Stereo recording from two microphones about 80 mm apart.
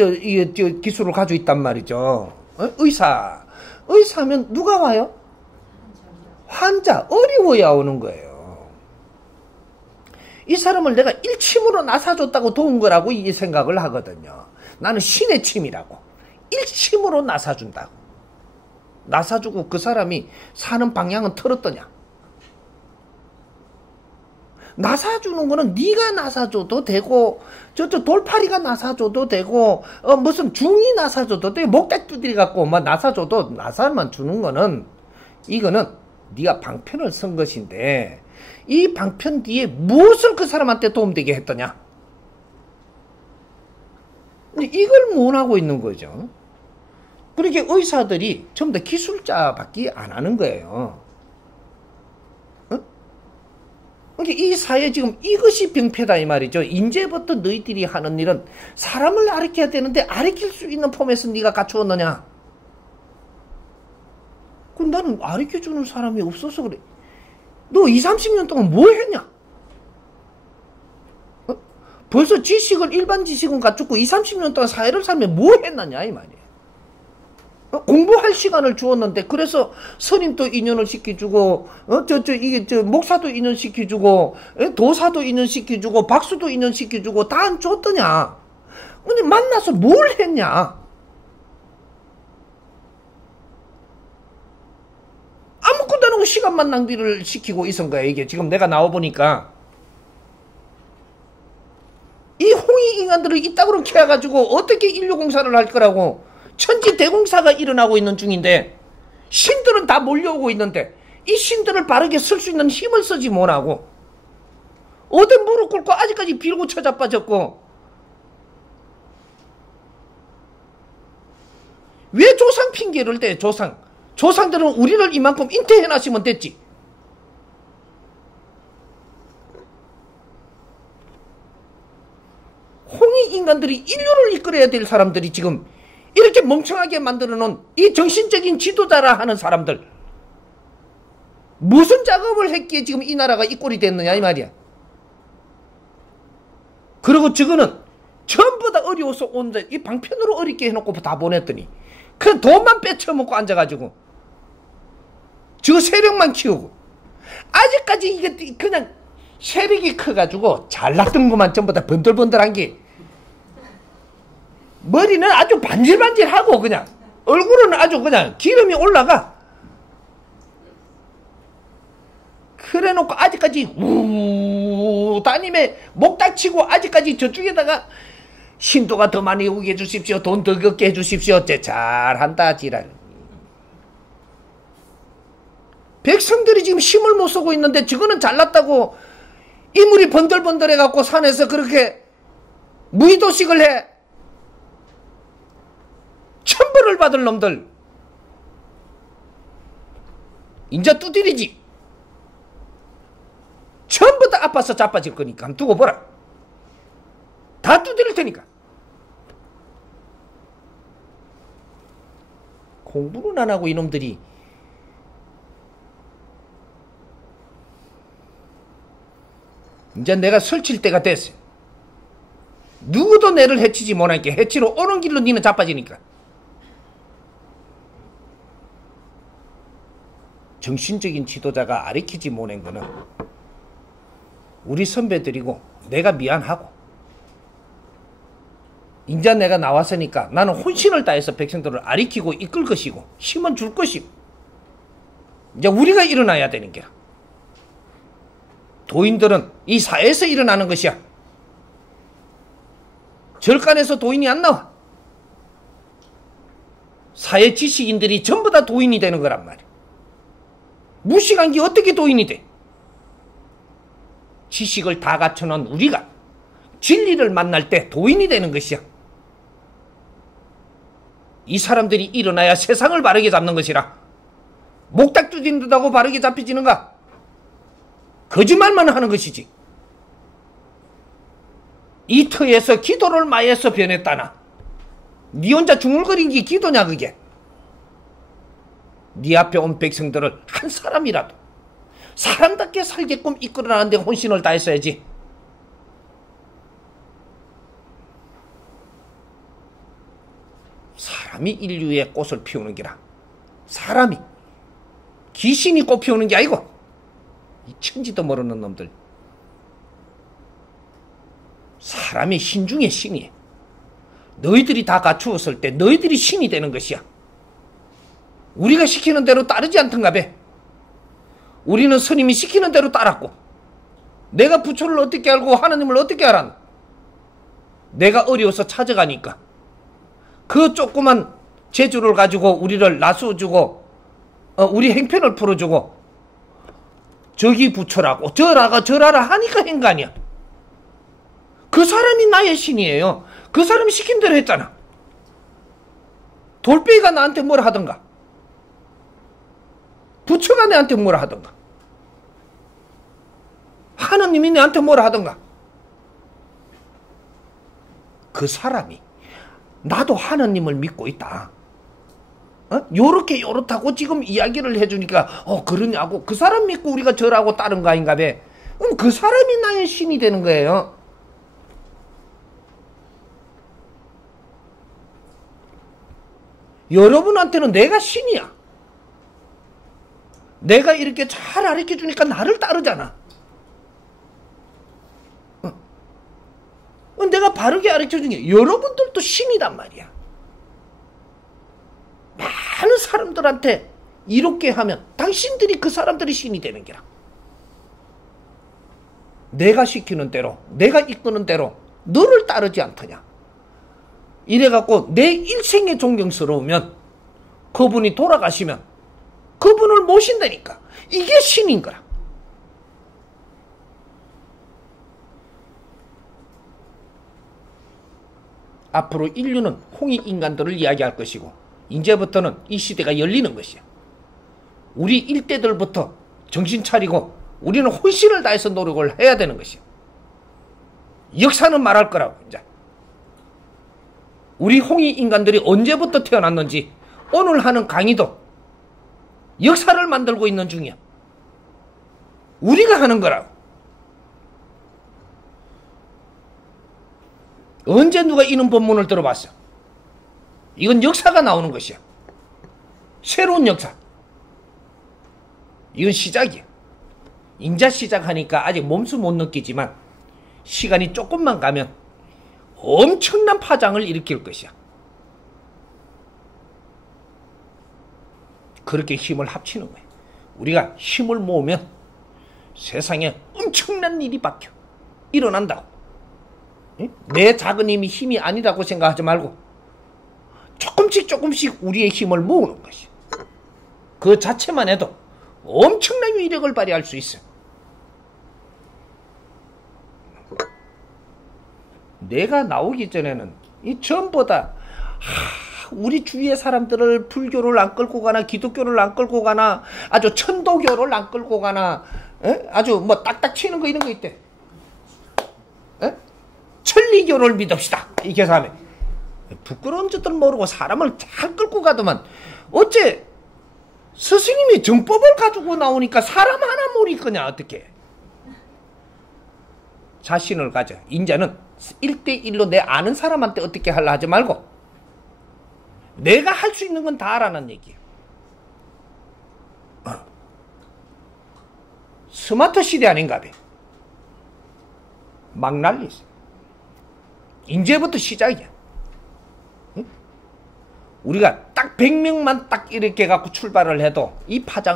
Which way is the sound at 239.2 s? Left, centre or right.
Left.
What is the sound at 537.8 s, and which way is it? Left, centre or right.
Speech, centre.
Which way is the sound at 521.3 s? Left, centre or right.
Centre.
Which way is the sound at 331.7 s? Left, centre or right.
Centre.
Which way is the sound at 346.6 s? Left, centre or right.
Centre.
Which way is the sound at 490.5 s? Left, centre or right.
Left.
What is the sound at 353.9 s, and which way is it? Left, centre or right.
A woman's voice, centre.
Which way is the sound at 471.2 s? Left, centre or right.
Centre.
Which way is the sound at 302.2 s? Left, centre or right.
Centre.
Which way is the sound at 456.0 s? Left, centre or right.
Centre.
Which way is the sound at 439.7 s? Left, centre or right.
Centre.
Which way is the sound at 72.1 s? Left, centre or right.
Centre.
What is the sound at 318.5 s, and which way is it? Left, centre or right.
Speech, centre.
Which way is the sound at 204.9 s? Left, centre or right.
Centre.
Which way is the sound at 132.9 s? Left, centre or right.
Centre.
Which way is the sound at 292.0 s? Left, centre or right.
Centre.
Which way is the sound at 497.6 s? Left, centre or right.
Centre.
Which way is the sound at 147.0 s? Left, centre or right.
Centre.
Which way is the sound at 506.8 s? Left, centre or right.
Centre.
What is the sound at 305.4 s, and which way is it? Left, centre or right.
Speech, centre.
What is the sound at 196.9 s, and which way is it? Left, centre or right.
Speech, centre.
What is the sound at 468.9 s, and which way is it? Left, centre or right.
Speech, centre.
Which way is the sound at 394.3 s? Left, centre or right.
Centre.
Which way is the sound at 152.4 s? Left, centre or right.
Centre.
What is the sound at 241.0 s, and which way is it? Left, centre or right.
Speech, centre.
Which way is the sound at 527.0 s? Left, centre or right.
Centre.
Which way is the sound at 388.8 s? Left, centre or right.
Centre.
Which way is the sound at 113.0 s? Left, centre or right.
Centre.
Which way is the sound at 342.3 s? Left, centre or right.
Centre.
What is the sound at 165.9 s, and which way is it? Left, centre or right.
A woman's voice, centre.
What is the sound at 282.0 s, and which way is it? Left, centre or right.
Speech, centre.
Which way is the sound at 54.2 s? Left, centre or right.
Centre.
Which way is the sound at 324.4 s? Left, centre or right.
Centre.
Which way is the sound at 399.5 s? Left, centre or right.
Centre.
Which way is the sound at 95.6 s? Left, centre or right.
Centre.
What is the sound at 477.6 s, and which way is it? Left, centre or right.
Speech, centre.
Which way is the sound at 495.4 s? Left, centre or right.
Centre.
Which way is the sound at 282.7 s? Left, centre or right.
Centre.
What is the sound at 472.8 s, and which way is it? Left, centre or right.
Speech, centre.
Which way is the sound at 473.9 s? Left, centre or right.
Centre.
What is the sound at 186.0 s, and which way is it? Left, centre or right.
Speech, centre.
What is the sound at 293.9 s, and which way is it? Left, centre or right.
Speech, centre.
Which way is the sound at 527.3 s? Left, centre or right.
Centre.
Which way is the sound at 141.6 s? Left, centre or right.
Centre.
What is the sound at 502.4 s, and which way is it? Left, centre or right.
Speech, left.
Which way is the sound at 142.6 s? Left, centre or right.
Left.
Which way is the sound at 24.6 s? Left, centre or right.
Centre.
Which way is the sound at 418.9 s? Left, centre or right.
Centre.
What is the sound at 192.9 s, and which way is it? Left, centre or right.
A woman's voice, centre.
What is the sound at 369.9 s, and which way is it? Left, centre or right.
Speech, left.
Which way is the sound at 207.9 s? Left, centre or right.
Centre.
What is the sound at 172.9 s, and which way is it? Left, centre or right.
Speech, centre.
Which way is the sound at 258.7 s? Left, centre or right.
Centre.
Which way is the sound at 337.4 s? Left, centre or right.
Centre.